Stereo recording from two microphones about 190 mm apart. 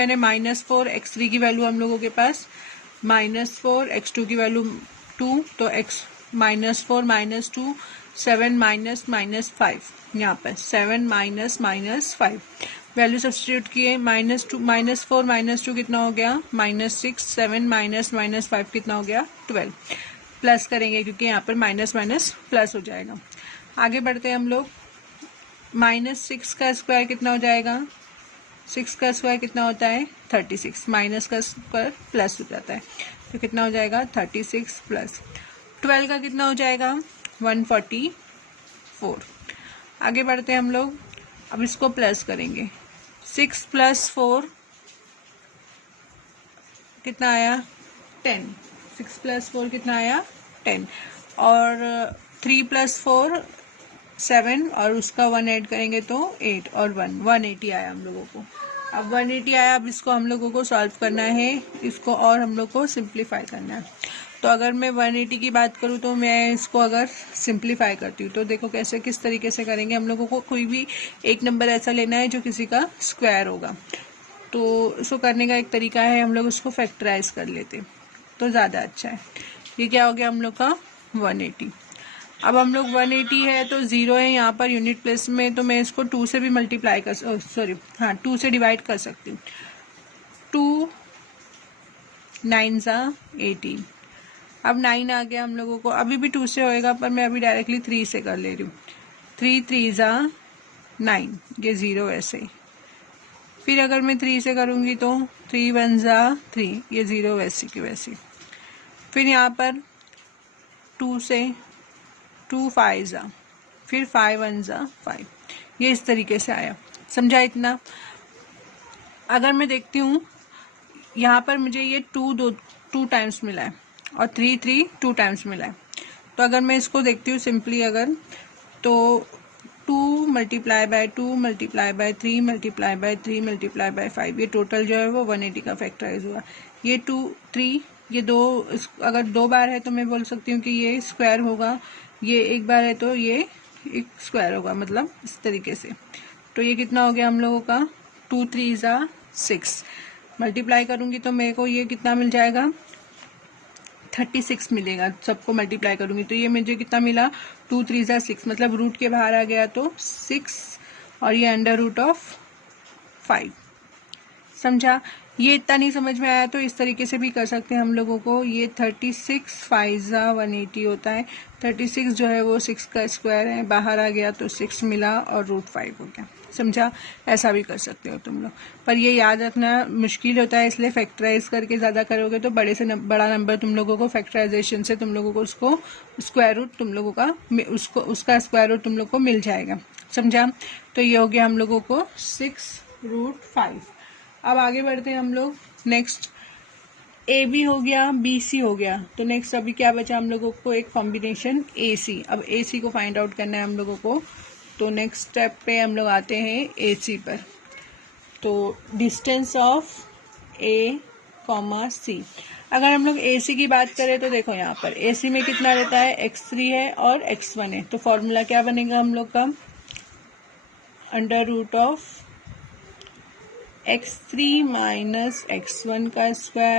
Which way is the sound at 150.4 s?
55° left (ahead or behind).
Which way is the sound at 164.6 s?
65° left (ahead or behind).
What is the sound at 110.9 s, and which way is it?
Speech, 65° left (ahead or behind).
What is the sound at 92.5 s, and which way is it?
A woman's voice, 65° left (ahead or behind).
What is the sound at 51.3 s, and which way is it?
Speech, 65° left (ahead or behind).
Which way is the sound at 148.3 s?
85° left.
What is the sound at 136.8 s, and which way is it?
Speech, 60° left (ahead or behind).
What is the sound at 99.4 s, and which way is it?
Speech, 70° left (ahead or behind).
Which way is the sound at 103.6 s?
70° left (ahead or behind).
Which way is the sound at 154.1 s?
60° left (ahead or behind).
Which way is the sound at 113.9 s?
70° left (ahead or behind).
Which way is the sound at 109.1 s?
70° left (ahead or behind).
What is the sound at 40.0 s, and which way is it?
Speech, 65° left (ahead or behind).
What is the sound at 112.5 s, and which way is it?
Speech, 70° left (ahead or behind).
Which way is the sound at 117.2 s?
80° left.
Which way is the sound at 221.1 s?
35° left (ahead or behind).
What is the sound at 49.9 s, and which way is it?
Speech, 90° left.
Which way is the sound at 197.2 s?
40° left (ahead or behind).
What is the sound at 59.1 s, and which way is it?
Speech, 90° left.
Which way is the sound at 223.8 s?
40° left (ahead or behind).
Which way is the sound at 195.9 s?
60° left (ahead or behind).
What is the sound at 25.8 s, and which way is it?
Speech, 55° left (ahead or behind).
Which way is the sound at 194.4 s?
75° left (ahead or behind).